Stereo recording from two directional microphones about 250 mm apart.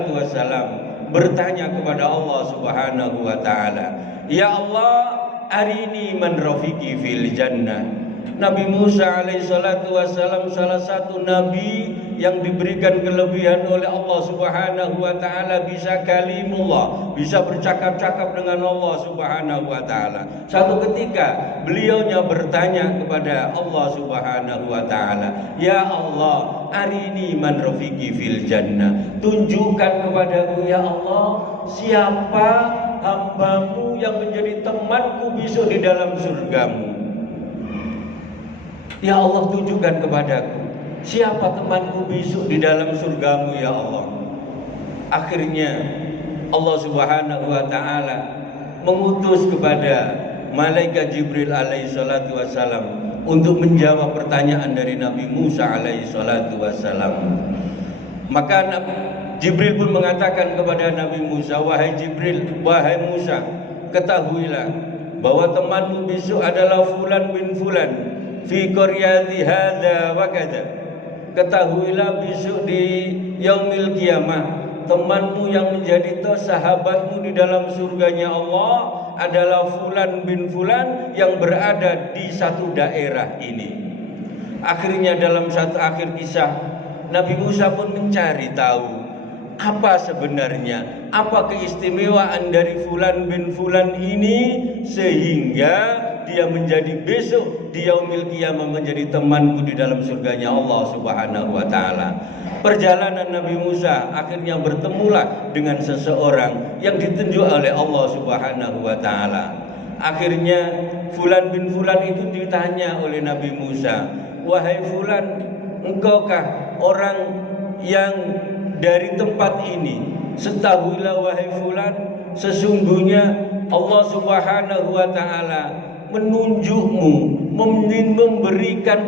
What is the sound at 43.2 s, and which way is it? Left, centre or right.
A man's voice, left.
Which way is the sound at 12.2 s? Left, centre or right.
Left.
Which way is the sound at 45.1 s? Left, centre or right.
Left.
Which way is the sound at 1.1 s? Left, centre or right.
Left.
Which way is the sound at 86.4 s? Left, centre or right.
Left.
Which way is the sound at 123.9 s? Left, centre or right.
Left.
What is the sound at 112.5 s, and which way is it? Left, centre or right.
A man's voice, left.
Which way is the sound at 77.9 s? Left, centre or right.
Left.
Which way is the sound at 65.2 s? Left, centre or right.
Left.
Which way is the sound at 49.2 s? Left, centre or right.
Left.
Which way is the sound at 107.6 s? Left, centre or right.
Left.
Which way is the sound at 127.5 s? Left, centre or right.
Left.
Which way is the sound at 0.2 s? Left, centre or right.
Left.